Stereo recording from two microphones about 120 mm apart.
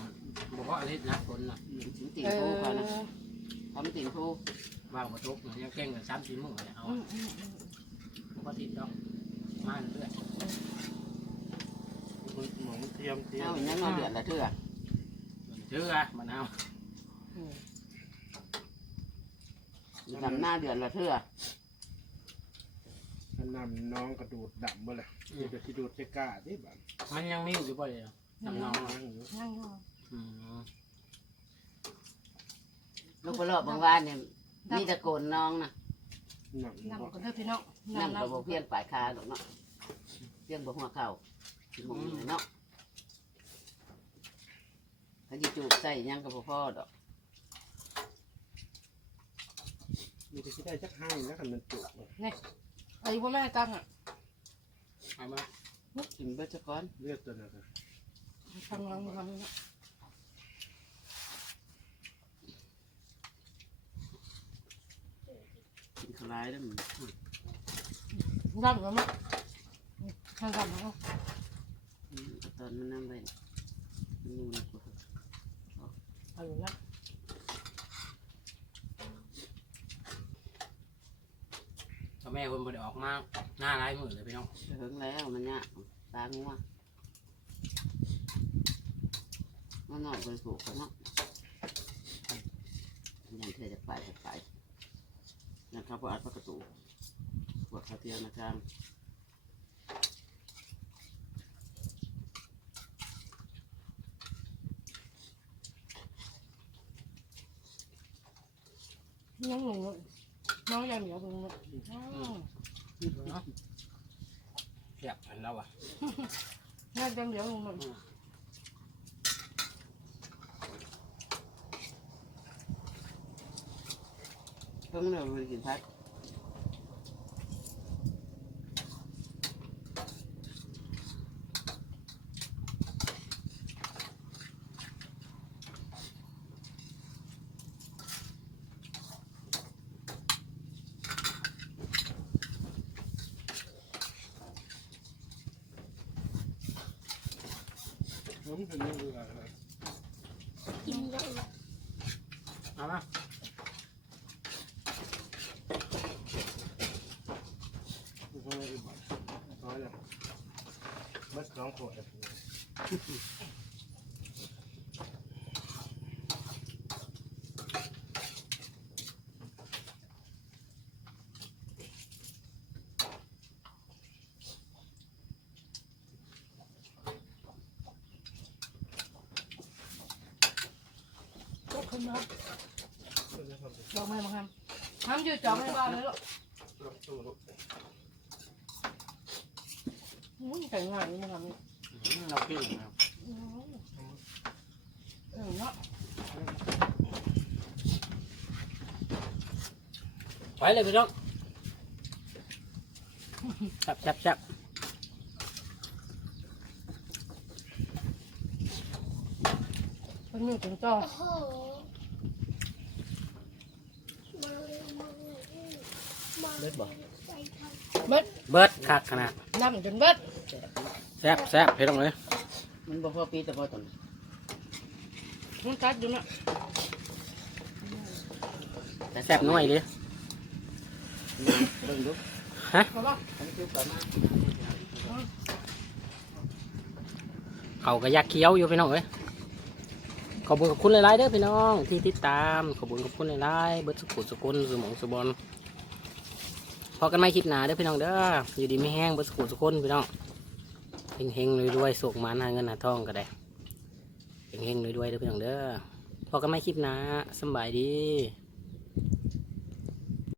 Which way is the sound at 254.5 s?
15° left (ahead or behind).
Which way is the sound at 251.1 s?
15° left (ahead or behind).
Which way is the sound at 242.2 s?
5° left (ahead or behind).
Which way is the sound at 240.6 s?
35° left (ahead or behind).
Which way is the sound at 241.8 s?
20° left (ahead or behind).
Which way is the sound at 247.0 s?
10° left (ahead or behind).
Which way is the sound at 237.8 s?
5° right (ahead or behind).